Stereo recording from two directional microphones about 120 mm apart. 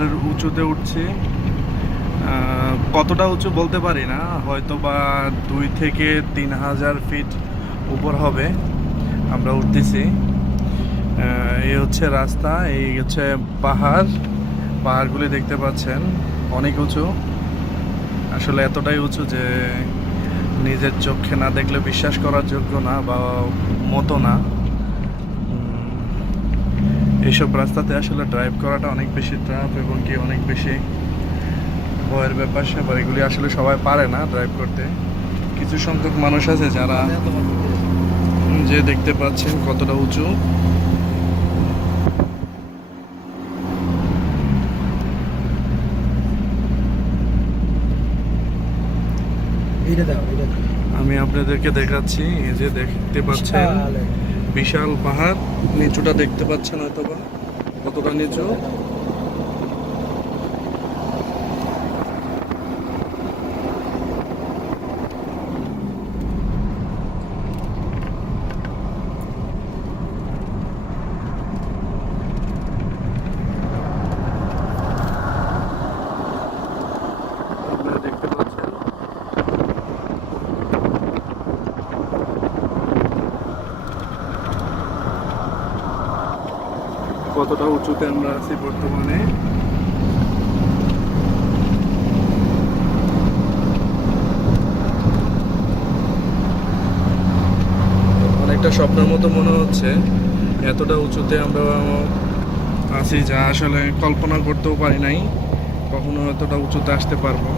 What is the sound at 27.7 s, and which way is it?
Speech, 25° right (ahead or behind).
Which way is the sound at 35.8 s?
25° right (ahead or behind).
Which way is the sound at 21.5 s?
25° right (ahead or behind).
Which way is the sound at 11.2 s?
15° right (ahead or behind).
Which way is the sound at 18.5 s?
20° right (ahead or behind).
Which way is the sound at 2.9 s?
15° right (ahead or behind).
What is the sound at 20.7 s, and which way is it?
Speech, 25° right (ahead or behind).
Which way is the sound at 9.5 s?
20° right (ahead or behind).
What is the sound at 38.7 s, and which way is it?
Speech, 10° left (ahead or behind).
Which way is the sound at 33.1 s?
30° right (ahead or behind).